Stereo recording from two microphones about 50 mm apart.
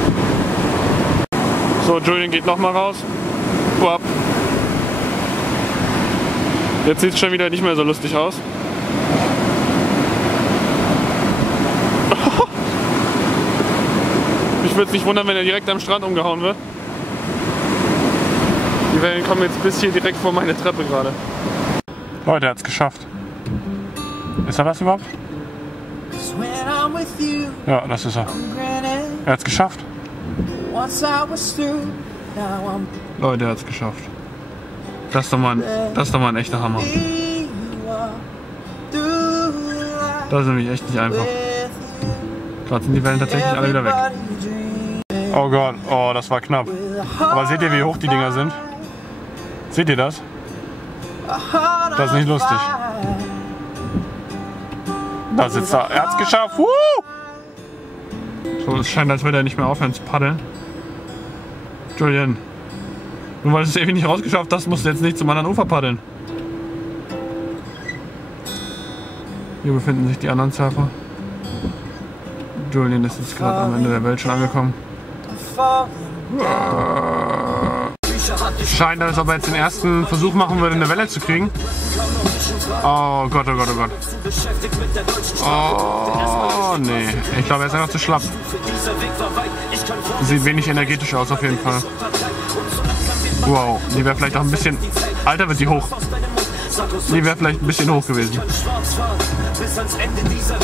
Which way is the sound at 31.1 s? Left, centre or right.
Right.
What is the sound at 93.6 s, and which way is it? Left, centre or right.
A man's voice, left.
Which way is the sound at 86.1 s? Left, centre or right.
Left.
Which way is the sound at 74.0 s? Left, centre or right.
Centre.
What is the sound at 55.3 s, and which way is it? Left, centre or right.
Speech, centre.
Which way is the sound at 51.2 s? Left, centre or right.
Right.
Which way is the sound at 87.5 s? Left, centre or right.
Centre.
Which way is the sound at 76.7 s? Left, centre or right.
Centre.